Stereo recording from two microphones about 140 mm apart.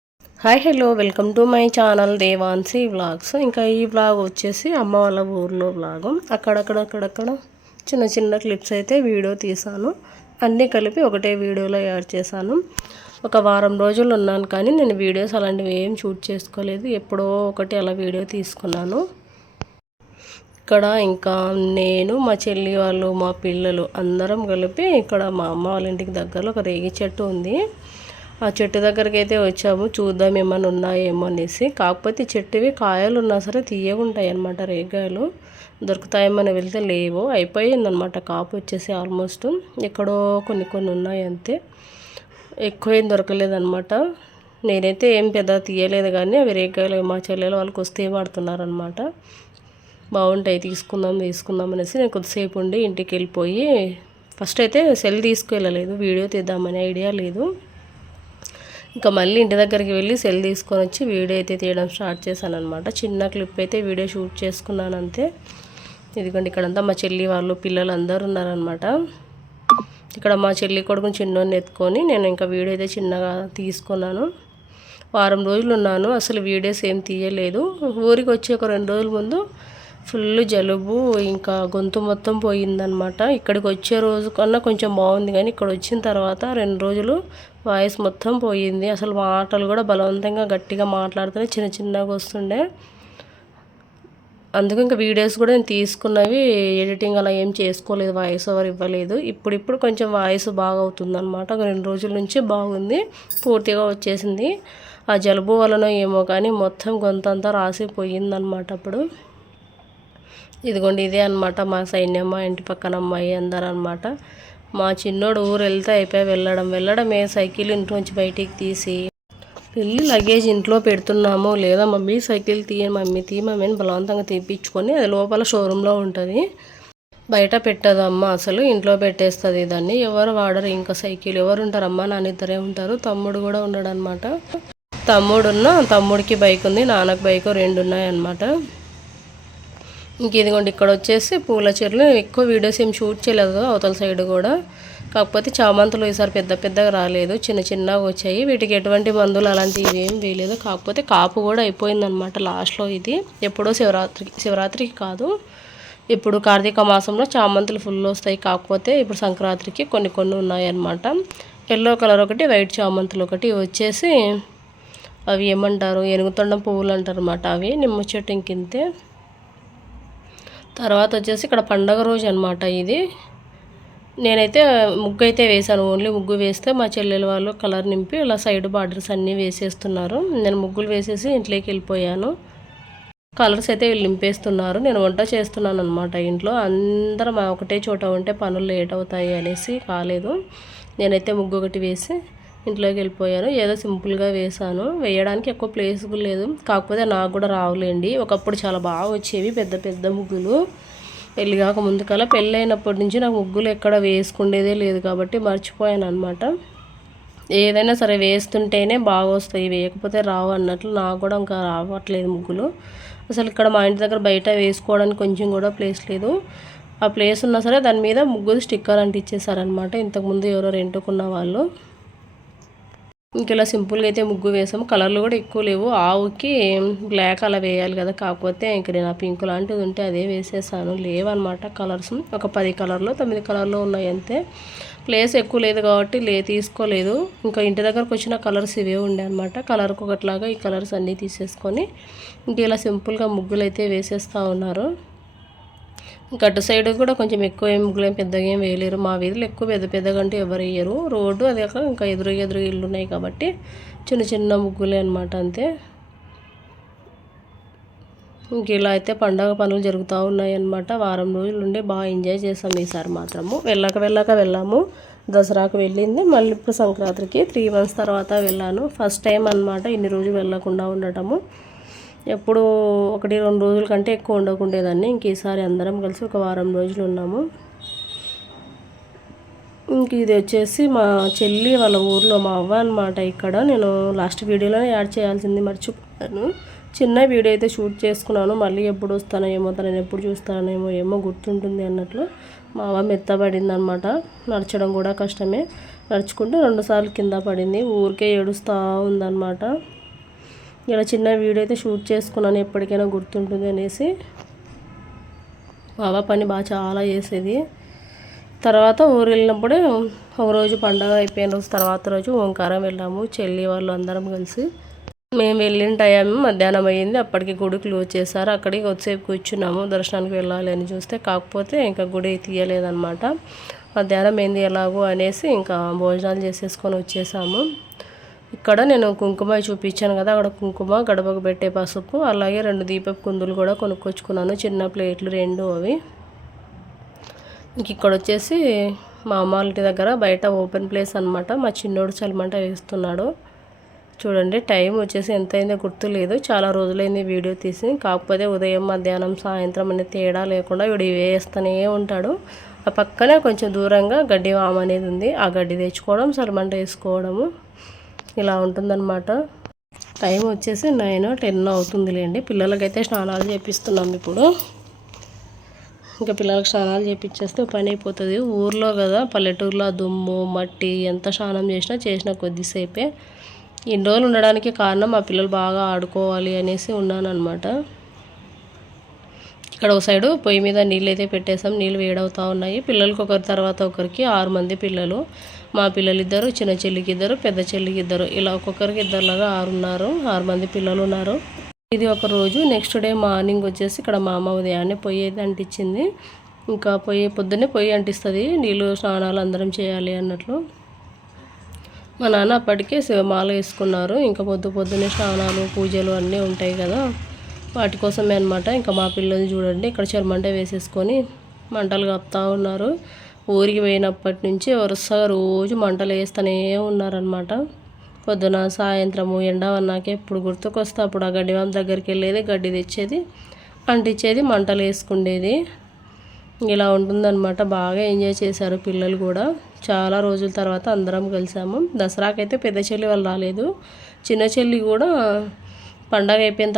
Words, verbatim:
Hi hello welcome to my channel Devansi vlogs. ఇంకా ఈ vlog వచ్చేసి అమ్మ వాళ్ళ ఊర్లో వ్లాగు. అక్కడక్కడక్కడక్కడ చిన్న చిన్న క్లిప్స్ అయితే వీడియో తీసాను. అన్నీ కలిపి ఒకటే వీడియోలో యాడ్ చేశాను. ఒక వారం రోజులు ఉన్నాను కానీ నేను వీడియోస్ అలాంటివి ఏం షూట్ చేసుకోలేదు. ఎప్పుడో ఒకటి అలా వీడియో తీసుకున్నాను. ఇక్కడ ఇంకా నేను మా చెల్లి వాళ్ళు మా పిల్లలు అందరం కలిపి ఇక్కడ మా అమ్మ వాళ్ళ ఇంటికి దగ్గరలో ఒక రేగి చెట్టు ఉంది. ఆ చెట్టు దగ్గరికి అయితే వచ్చాము, చూద్దాం ఏమైనా ఉన్నాయేమో అనేసి. కాకపోతే చెట్టువి కాయలు ఉన్నా సరే తీయగుంటాయి అన్నమాట. రేగాయలు దొరుకుతాయేమని వెళ్తే లేవు, అయిపోయిందనమాట కాపు వచ్చేసి ఆల్మోస్ట్. ఎక్కడో కొన్ని కొన్ని ఉన్నాయి అంతే, ఎక్కువ ఏం దొరకలేదన్నమాట. నేనైతే ఏం పెద్ద తీయలేదు కానీ అవి రేగాయలు మా చెల్లెలు వాళ్ళకి వస్తే వాడుతున్నారనమాట. బాగుంటాయి తీసుకుందాం తీసుకుందాం అనేసి నేను కొద్దిసేపు ఉండి ఇంటికి వెళ్ళిపోయి, ఫస్ట్ అయితే సెల్ తీసుకువెళ్ళలేదు, వీడియో తీద్దామనే ఐడియా లేదు. ఇంకా మళ్ళీ ఇంటి దగ్గరికి వెళ్ళి సెల్ తీసుకొని వచ్చి వీడియో అయితే తీయడం స్టార్ట్ చేశాను అనమాట. చిన్న క్లిప్ అయితే వీడియో షూట్ చేసుకున్నాను అంతే. ఇదిగోండి ఇక్కడంతా మా చెల్లి వాళ్ళు పిల్లలు అందరూ ఉన్నారనమాట. ఇక్కడ మా చెల్లి కొడుకుని చిన్నోని ఎత్తుకొని నేను ఇంకా వీడియో అయితే చిన్నగా తీసుకున్నాను. వారం రోజులు ఉన్నాను, అసలు వీడియోస్ ఏం తీయలేదు. ఊరికి వచ్చి ఒక రెండు రోజుల ముందు ఫుల్ జలుబు, ఇంకా గొంతు మొత్తం పోయిందనమాట. ఇక్కడికి వచ్చే రోజు కన్నా కొంచెం బాగుంది కానీ ఇక్కడ వచ్చిన తర్వాత రెండు రోజులు వాయిస్ మొత్తం పోయింది. అసలు మాటలు కూడా బలవంతంగా గట్టిగా మాట్లాడుతూనే చిన్న చిన్నగా వస్తుండే. అందుకు ఇంకా వీడియోస్ కూడా నేను తీసుకున్నవి ఎడిటింగ్ అలా ఏం చేసుకోలేదు, వాయిస్ ఓవర్ ఇవ్వలేదు. ఇప్పుడిప్పుడు కొంచెం వాయిస్ బాగా అవుతుందన్నమాట. ఒక రెండు రోజుల నుంచి బాగుంది, పూర్తిగా వచ్చేసింది. ఆ జలుబు వలన ఏమో కానీ మొత్తం గొంతంతా రాసిపోయిందనమాట. అప్పుడు ఇదిగోండి ఇదే అనమాట మా సైన్యమ్మ, ఇంటి పక్కన అమ్మాయి అందరూ అనమాట. మా చిన్నోడు ఊరు వెళ్తే అయిపోయి వెళ్ళడం వెళ్ళడమే సైకిల్ ఇంట్లో నుంచి బయటికి తీసి వెళ్ళి లగేజ్ ఇంట్లో పెడుతున్నాము. లేదా మమ్మీ సైకిల్ తీయ మమ్మీ తీ మమ్మీ అని బలవంతంగా తీపించుకొని, అది లోపల షోరూంలో ఉంటుంది, బయట పెట్టదమ్మ, అసలు ఇంట్లో పెట్టేస్తుంది దాన్ని. ఎవరు వాడరు ఇంకా సైకిల్, ఎవరు ఉంటారమ్మా, నాన్న ఇద్దరే ఉంటారు, తమ్ముడు కూడా ఉన్నాడు అనమాట. తమ్ముడున్న తమ్ముడికి బైక్ ఉంది, నాన్నకు బైక్ రెండు ఉన్నాయన్నమాట. ఇంక ఇదిగోండి ఇక్కడ వచ్చేసి పూల చెట్లు. ఎక్కువ వీడియోస్ ఏం షూట్ చేయలేదు అవతల సైడ్ కూడా. కాకపోతే చామంతులు ఈసారి పెద్ద పెద్దగా రాలేదు, చిన్న చిన్నగా వచ్చాయి. వీటికి ఎటువంటి మందులు అలాంటివి ఏం వేయలేదు. కాకపోతే కాపు కూడా అయిపోయిందనమాట లాస్ట్లో. ఇది ఎప్పుడో శివరాత్రికి శివరాత్రికి కాదు, ఇప్పుడు కార్తీక మాసంలో చామంతులు ఫుల్ వస్తాయి. కాకపోతే ఇప్పుడు సంక్రాంతికి కొన్ని కొన్ని ఉన్నాయన్నమాట. ఎల్లో కలర్ ఒకటి, వైట్ చామంతులు ఒకటి వచ్చేసి అవి ఏమంటారు, ఎనుగుతొండం పువ్వులు అంటారు అన్నమాట. అవి నిమ్మ చెట్టు ఇంకింతే. తర్వాత వచ్చేసి ఇక్కడ పండగ రోజు అనమాట ఇది. నేనైతే ముగ్గు అయితే వేసాను, ఓన్లీ ముగ్గు వేస్తే మా చెల్లెలు వాళ్ళు కలర్ నింపి ఇలా సైడ్ బార్డర్స్ అన్నీ వేసేస్తున్నారు. నేను ముగ్గులు వేసేసి ఇంట్లోకి వెళ్ళిపోయాను. కలర్స్ అయితే వీళ్ళు నింపేస్తున్నారు. నేను వంట చేస్తున్నాను అనమాట ఇంట్లో. అందరం ఒకటే చోట ఉంటే పనులు లేట్ అవుతాయి అనేసి కాలేదు. నేనైతే ముగ్గు ఒకటి వేసి ఇంట్లోకి వెళ్ళిపోయాను. ఏదో సింపుల్గా వేసాను, వేయడానికి ఎక్కువ ప్లేస్ లేదు. కాకపోతే నాకు కూడా రావులేండి. ఒకప్పుడు చాలా బాగా వచ్చేవి పెద్ద పెద్ద ముగ్గులు. పెళ్ళి కాక ముందు కల్లా, పెళ్ళి అయినప్పటి నుంచి నాకు ముగ్గులు ఎక్కడ వేసుకుండేదే లేదు కాబట్టి మర్చిపోయాను అనమాట. ఏదైనా సరే వేస్తుంటేనే బాగా వస్తాయి, వేయకపోతే రావు అన్నట్లు. నాకు కూడా ఇంకా రావట్లేదు ముగ్గులు. అసలు ఇక్కడ మా ఇంటి దగ్గర బయట వేసుకోవడానికి కొంచెం కూడా ప్లేస్ లేదు. ఆ ప్లేస్ ఉన్నా సరే దాని మీద ముగ్గులు స్టిక్కర్ అంటించేసారనమాట ఇంతకుముందు ఎవరో రెంటుకున్న వాళ్ళు. ఇంక ఇలా సింపుల్గా అయితే ముగ్గు వేసాము. కలర్లు కూడా ఎక్కువ లేవు. ఆవుకి బ్లాక్ అలా వేయాలి కదా, కాకపోతే ఇంక నేను ఆ పింక్ లాంటిది ఉంటే అదే వేసేసాను. లేవన్నమాట కలర్స్. ఒక పది కలర్లు తొమ్మిది కలర్లు ఉన్నాయి అంతే. ప్లేస్ ఎక్కువ లేదు కాబట్టి లే తీసుకోలేదు. ఇంకా ఇంటి దగ్గరకు వచ్చిన కలర్స్ ఇవే ఉండే అనమాట. కలర్కి ఒకట్లాగా ఈ కలర్స్ అన్నీ తీసేసుకొని ఇంక ఇలా సింపుల్గా ముగ్గులు అయితే వేసేస్తూ ఉన్నారు. గట్టు సైడ్ కూడా కొంచెం ఎక్కువ ఏం ముగ్గులు ఏం పెద్దగా ఏం వేయలేరు. మా వీధిలో ఎక్కువ పెద్ద పెద్దగా అంటే ఎవరు వేయరు. రోడ్డు అదే ఇంకా ఎదురు ఎదురు ఇల్లు ఉన్నాయి కాబట్టి చిన్న చిన్న ముగ్గులే అనమాట అంతే. ఇంక ఇలా అయితే పండగ పనులు జరుగుతూ ఉన్నాయి అన్నమాట. వారం రోజులు ఉండి బాగా ఎంజాయ్ చేసాం ఈసారి మాత్రము. వెళ్ళాక వెళ్ళాక వెళ్ళాము. దసరాకు వెళ్ళింది, మళ్ళీ ఇప్పుడు సంక్రాంతికి త్రీ మంత్స్ తర్వాత వెళ్ళాను. ఫస్ట్ టైం అనమాట ఇన్ని రోజులు వెళ్ళకుండా ఉండటము. ఎప్పుడు ఒకటి రెండు రోజుల కంటే ఎక్కువ ఉండకుండేదాన్ని. ఇంక ఈసారి అందరం కలిసి ఒక వారం రోజులు ఉన్నాము. ఇంక ఇది వచ్చేసి మా చెల్లి వాళ్ళ ఊర్లో మా అవ్వ అనమాట. ఇక్కడ నేను లాస్ట్ వీడియోలోనే యాడ్ చేయాల్సింది మర్చిపోయాను. చిన్న వీడియో అయితే షూట్ చేసుకున్నాను. మళ్ళీ ఎప్పుడు వస్తానో ఏమో, తనని ఎప్పుడు చూస్తానేమో ఏమో గుర్తుంటుంది అన్నట్లు. మా అవ్వ మెత్తబడింది అనమాట. నడచడం కూడా కష్టమే. నడుచుకుంటూ రెండుసార్లు కింద పడింది. ఊరికే ఏడుస్తూ ఉందన్నమాట. ఇలా చిన్న వీడియో అయితే షూట్ చేసుకున్నాను, ఎప్పటికైనా గుర్తుంటుంది అనేసి. బాబా పని బాగా చాలా చేసేది. తర్వాత ఊరు వెళ్ళినప్పుడే ఒకరోజు పండగ అయిపోయిన రోజు తర్వాత రోజు ఓంకారం వెళ్ళాము చెల్లి వాళ్ళు అందరం కలిసి. మేము వెళ్ళిన టైం మధ్యాహ్నం అయ్యింది. అప్పటికి గుడి క్లోజ్ చేశారు. అక్కడికి వచ్చేపు కూర్చున్నాము దర్శనానికి వెళ్ళాలి అని చూస్తే, కాకపోతే ఇంకా గుడి తీయలేదన్నమాట. మధ్యాహ్నం ఏంది ఎలాగో అనేసి ఇంకా భోజనాలు చేసేసుకొని వచ్చేసాము. ఇక్కడ నేను కుంకుమ చూపించాను కదా, అక్కడ కుంకుమ, గడపకు పెట్టే పసుపు, అలాగే రెండు దీపపు కుందులు కూడా కొనుక్కొచ్చుకున్నాను. చిన్న ప్లేట్లు రెండు అవి. ఇంక ఇక్కడ వచ్చేసి మా అమ్మ వాళ్ళ దగ్గర బయట ఓపెన్ ప్లేస్ అనమాట. మా చిన్నోడు చలిమంట వేస్తున్నాడు. చూడండి టైం వచ్చేసి ఎంత అయిందో గుర్తు లేదు. చాలా రోజులైంది వీడియో తీసి. కాకపోతే ఉదయం మధ్యాహ్నం సాయంత్రం అనే తేడా లేకుండా వీడు వేస్తూనే ఉంటాడు. ఆ పక్కనే కొంచెం దూరంగా గడ్డి వామ అనేది ఉంది. ఆ గడ్డి తెచ్చుకోవడం, చలిమంట వేసుకోవడము ఇలా ఉంటుందన్నమాట. టైం వచ్చేసి నైన్ టెన్ అవుతుందిలేండి. పిల్లలకైతే స్నానాలు చేపిస్తున్నాం ఇప్పుడు. ఇంకా పిల్లలకు స్నానాలు చేపించేస్తే పని అయిపోతుంది. ఊర్లో కదా, పల్లెటూరులో దుమ్ము మట్టి ఎంత స్నానం చేసినా చేసిన కొద్దిసేపే. ఇన్ని రోజులు ఉండడానికి కారణం మా పిల్లలు బాగా ఆడుకోవాలి అనేసి ఉన్నాను అనమాట. ఇక్కడ ఒక సైడు పొయ్యి మీద నీళ్ళు అయితే పెట్టేసాం. నీళ్ళు వేడవుతూ ఉన్నాయి. పిల్లలకి ఒకరి తర్వాత ఒకరికి ఆరు మంది పిల్లలు. మా పిల్లలు ఇద్దరు, చిన్న చెల్లికి ఇద్దరు, పెద్ద చెల్లికి ఇద్దరు, ఇలా ఒక్కొక్కరికి ఇద్దరులాగా ఆరు ఉన్నారు. ఆరు మంది పిల్లలు ఉన్నారు. ఇది ఒక రోజు. నెక్స్ట్ డే మార్నింగ్ వచ్చేసి ఇక్కడ మా అమ్మ ఉదయాన్నే పొయ్యి అయితే అంటించింది. ఇంకా పొయ్యి పొద్దున్నే పొయ్యి అంటిస్తుంది. నీళ్ళు స్నానాలు అందరం చేయాలి అన్నట్లు. మా నాన్న అప్పటికే శివమాల వేసుకున్నారు. ఇంకా పొద్దు పొద్దున్నే స్నానాలు పూజలు అన్నీ ఉంటాయి కదా, వాటి కోసమే అనమాట. ఇంకా మా పిల్లలు చూడండి ఇక్కడ చర్మంట వేసేసుకొని మంటలు కప్పుతూ ఉన్నారు. ఊరికి పోయినప్పటి నుంచి వరుసగా రోజు మంటలు వేస్తూనే ఉన్నారనమాట. పొద్దున సాయంత్రము ఎండ అన్నాక ఎప్పుడు గుర్తుకొస్తే అప్పుడు ఆ గడ్డివామ దగ్గరికి వెళ్ళేది, గడ్డి తెచ్చేది, అంటించేది, మంటలు వేసుకుండేది. ఇలా ఉంటుందన్నమాట. బాగా ఎంజాయ్ చేశారు పిల్లలు కూడా. చాలా రోజుల తర్వాత అందరం కలిసాము. దసరాకైతే పెద్ద చెల్లి వాళ్ళు రాలేదు. చిన్న చెల్లి కూడా పండగ అయిపోయిన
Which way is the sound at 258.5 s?
Centre (ahead or behind).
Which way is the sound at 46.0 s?
10° right (ahead or behind).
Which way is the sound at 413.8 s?
Centre (ahead or behind).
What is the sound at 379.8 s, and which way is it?
A woman's voice, 5° right (ahead or behind).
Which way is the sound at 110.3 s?
Centre (ahead or behind).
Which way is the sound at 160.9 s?
5° right (ahead or behind).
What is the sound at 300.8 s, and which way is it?
Speech, 5° right (ahead or behind).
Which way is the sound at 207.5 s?
5° right (ahead or behind).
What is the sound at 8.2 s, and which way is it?
Speech, 10° right (ahead or behind).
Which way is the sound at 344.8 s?
10° right (ahead or behind).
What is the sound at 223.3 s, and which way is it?
Speech, centre (ahead or behind).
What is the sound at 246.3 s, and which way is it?
A woman's voice, centre (ahead or behind).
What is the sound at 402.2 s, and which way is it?
Speech, 5° right (ahead or behind).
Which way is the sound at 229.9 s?
Centre (ahead or behind).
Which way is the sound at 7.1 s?
30° right (ahead or behind).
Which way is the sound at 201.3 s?
5° right (ahead or behind).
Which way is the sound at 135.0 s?
10° right (ahead or behind).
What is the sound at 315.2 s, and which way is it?
Speech, 5° right (ahead or behind).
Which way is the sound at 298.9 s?
5° left (ahead or behind).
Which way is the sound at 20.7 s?
10° right (ahead or behind).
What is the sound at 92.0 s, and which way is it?
Speech, 5° right (ahead or behind).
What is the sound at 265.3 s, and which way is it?
A woman's voice, 30° right (ahead or behind).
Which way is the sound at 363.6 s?
20° right (ahead or behind).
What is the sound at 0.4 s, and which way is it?
Speech, 15° right (ahead or behind).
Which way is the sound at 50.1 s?
10° right (ahead or behind).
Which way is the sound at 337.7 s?
10° right (ahead or behind).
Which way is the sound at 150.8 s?
5° right (ahead or behind).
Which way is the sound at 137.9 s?
10° right (ahead or behind).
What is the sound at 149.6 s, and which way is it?
Speech, 25° right (ahead or behind).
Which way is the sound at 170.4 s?
Centre (ahead or behind).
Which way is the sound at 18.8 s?
20° right (ahead or behind).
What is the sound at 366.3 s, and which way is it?
Speech, 20° right (ahead or behind).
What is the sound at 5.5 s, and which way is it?
Music, 25° right (ahead or behind).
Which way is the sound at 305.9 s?
Centre (ahead or behind).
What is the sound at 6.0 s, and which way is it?
Speech, 15° right (ahead or behind).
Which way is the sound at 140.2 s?
10° right (ahead or behind).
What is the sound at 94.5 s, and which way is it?
Speech, centre (ahead or behind).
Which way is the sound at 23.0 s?
10° right (ahead or behind).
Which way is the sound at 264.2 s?
15° right (ahead or behind).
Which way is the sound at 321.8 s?
5° right (ahead or behind).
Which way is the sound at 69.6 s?
5° right (ahead or behind).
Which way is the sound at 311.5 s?
15° right (ahead or behind).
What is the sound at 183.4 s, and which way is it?
A woman's voice, 5° right (ahead or behind).